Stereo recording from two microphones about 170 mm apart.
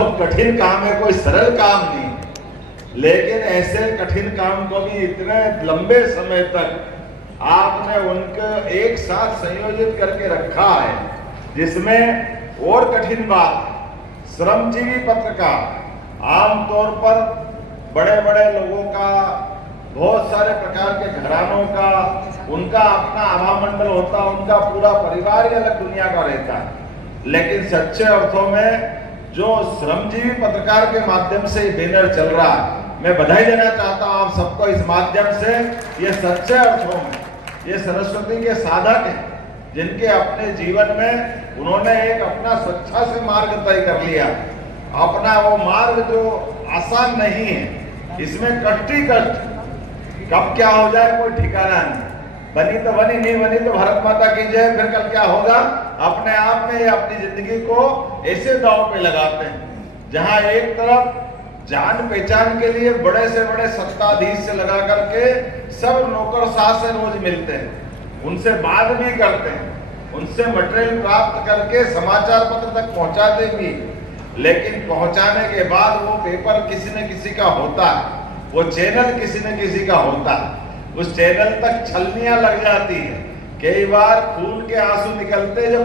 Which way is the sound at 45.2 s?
55° left (ahead or behind).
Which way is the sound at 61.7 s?
55° left (ahead or behind).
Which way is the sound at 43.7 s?
55° left (ahead or behind).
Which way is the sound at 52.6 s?
60° left (ahead or behind).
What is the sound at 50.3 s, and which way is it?
A man's voice, 60° left (ahead or behind).